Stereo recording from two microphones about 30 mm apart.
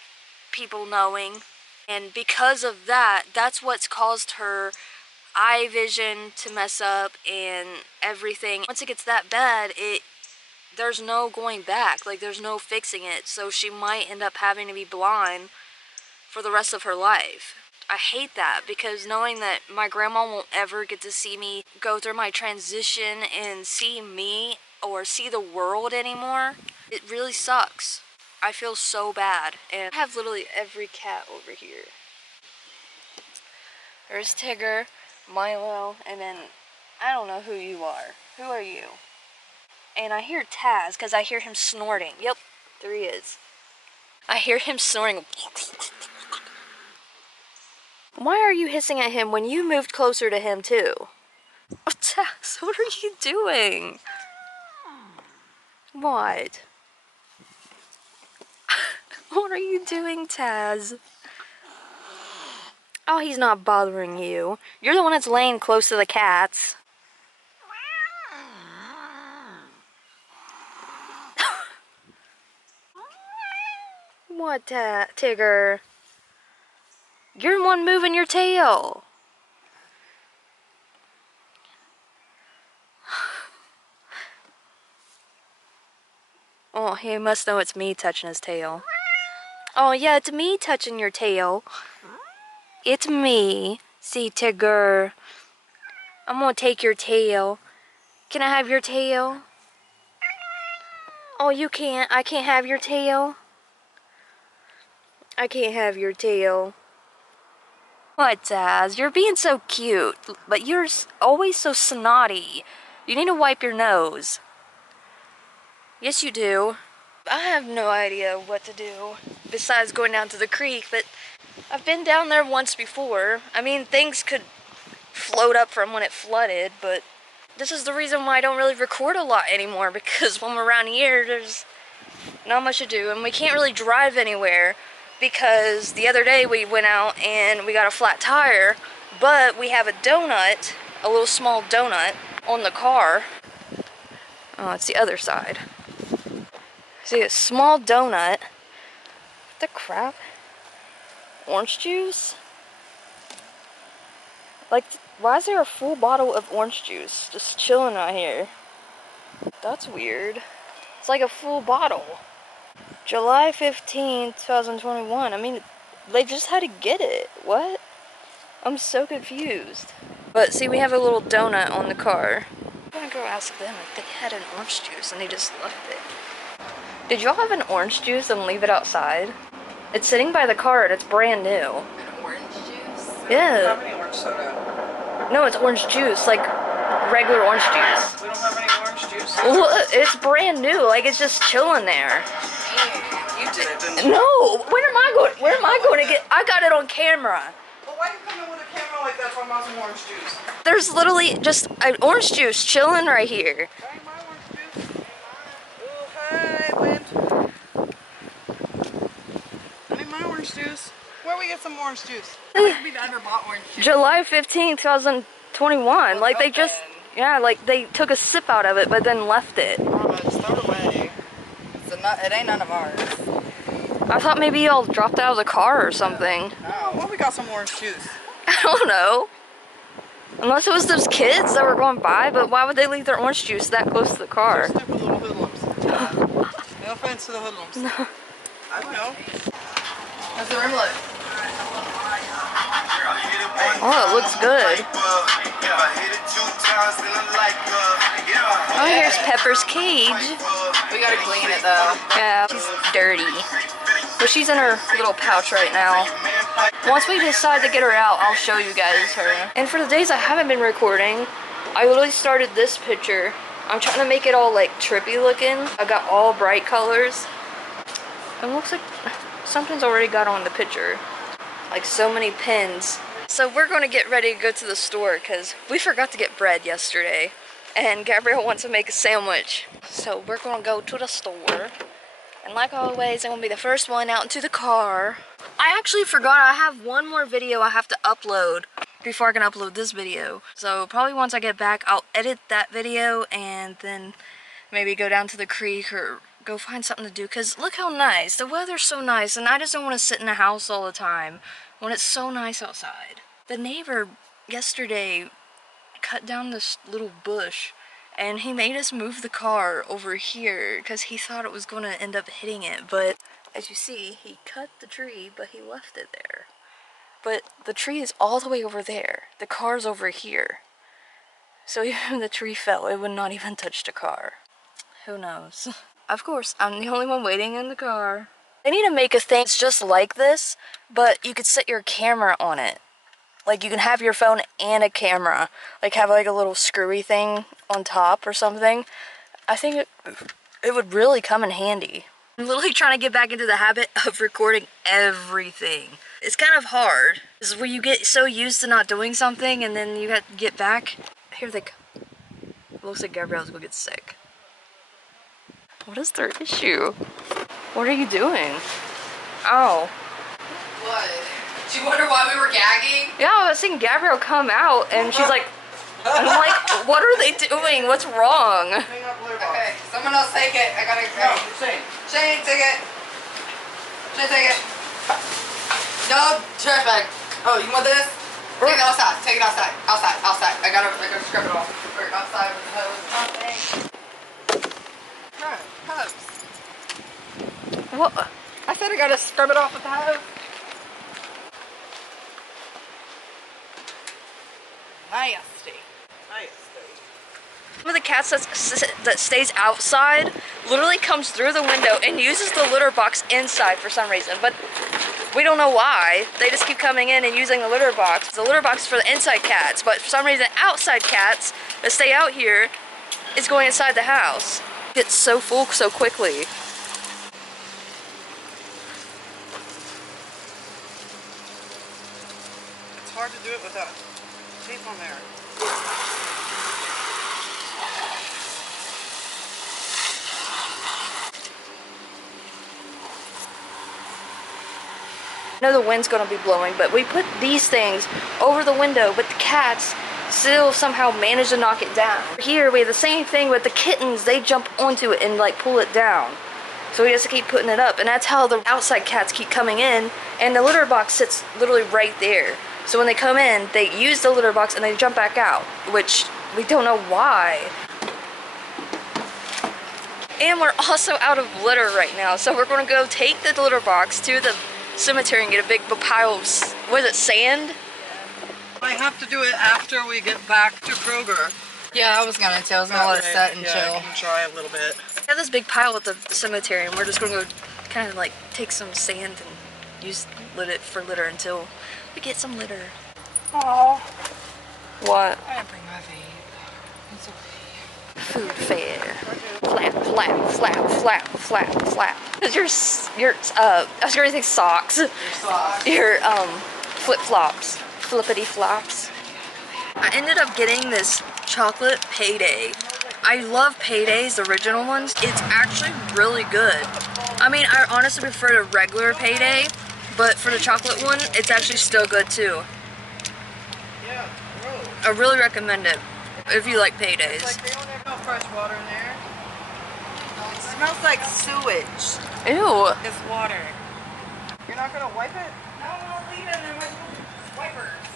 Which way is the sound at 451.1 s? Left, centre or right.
Left.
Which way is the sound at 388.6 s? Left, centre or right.
Right.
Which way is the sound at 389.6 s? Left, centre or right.
Centre.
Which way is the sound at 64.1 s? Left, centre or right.
Centre.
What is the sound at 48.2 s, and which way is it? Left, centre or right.
Speech, left.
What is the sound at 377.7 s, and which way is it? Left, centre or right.
A man's voice, left.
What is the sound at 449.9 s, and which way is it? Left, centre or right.
Speech, centre.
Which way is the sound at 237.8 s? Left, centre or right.
Left.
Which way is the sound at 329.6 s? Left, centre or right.
Left.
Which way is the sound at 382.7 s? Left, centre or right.
Right.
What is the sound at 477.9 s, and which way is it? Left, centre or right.
Speech, centre.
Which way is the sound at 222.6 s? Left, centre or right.
Left.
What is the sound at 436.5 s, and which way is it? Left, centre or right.
Speech, left.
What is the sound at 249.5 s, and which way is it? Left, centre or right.
Speech, centre.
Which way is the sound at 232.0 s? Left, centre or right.
Left.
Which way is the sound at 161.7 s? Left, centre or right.
Left.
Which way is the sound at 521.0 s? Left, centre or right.
Right.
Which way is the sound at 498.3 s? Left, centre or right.
Centre.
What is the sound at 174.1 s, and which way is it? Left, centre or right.
Speech, centre.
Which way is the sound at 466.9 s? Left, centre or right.
Centre.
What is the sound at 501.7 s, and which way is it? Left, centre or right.
Speech, centre.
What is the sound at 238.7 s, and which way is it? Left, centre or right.
Speech, right.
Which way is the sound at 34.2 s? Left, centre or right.
Right.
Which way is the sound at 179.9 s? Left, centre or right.
Left.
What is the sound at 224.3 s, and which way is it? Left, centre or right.
Speech, left.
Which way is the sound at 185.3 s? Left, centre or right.
Left.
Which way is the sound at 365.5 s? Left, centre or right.
Centre.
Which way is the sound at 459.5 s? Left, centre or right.
Centre.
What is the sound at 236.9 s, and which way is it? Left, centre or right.
Vehicle, centre.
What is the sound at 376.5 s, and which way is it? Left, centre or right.
A woman's voice, centre.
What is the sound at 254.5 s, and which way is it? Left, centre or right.
Speech, centre.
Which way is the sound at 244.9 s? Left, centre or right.
Centre.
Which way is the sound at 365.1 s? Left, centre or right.
Left.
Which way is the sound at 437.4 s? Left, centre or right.
Left.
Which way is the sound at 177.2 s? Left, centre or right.
Left.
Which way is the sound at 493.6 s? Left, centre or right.
Centre.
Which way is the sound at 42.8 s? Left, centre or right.
Right.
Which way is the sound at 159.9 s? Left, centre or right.
Centre.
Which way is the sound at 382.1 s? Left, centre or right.
Right.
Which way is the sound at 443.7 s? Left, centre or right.
Left.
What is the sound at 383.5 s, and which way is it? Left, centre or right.
Speech, right.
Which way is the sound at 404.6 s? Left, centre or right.
Right.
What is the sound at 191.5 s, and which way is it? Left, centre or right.
Speech, left.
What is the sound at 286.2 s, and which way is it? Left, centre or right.
Speech, centre.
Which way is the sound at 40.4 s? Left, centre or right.
Right.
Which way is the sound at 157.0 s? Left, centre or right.
Left.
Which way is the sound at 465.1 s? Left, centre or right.
Centre.